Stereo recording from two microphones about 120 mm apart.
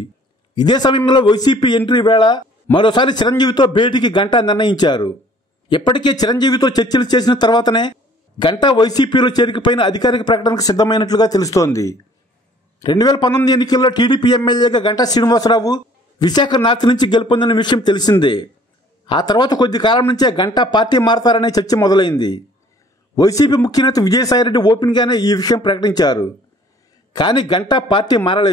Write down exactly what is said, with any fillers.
ఇదే సమయంలో YCP entry వేళ మరోసారి చిరంజీవితో భేటీకి గంటా నిర్ణయించారు. ఇప్పటికే చిరంజీవితో చర్చలు చేసిన తర్వాతనే గంటా వైసీపీలో చేరికపైన అధికారిక ప్రకటనకు సిద్ధమైనట్లుగా తెలుస్తోంది. రెండు వేల పంతొమ్మిది ఎన్నికల్లో టీడీపీ ఎమ్మెల్యేగా గంటా శ్రీనివాసరావు విశాఖ నార్త్ నుంచి గెలుపొందిన విషయం తెలిసిందే. ఆ తర్వాత కొద్ది కాలం నుంచే గంటా పార్టీ మారతారనే చర్చ మొదలైంది. వైసీపీ ముఖ్యనేత విజయసాయిరెడ్డి ఓపెన్ గానే ఈ విషయం ప్రకటించారు. కానీ గంటా పార్టీ మారలేదు.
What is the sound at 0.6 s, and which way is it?
A man's voice, 35° left (ahead or behind).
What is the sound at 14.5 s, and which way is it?
Speech, 35° left (ahead or behind).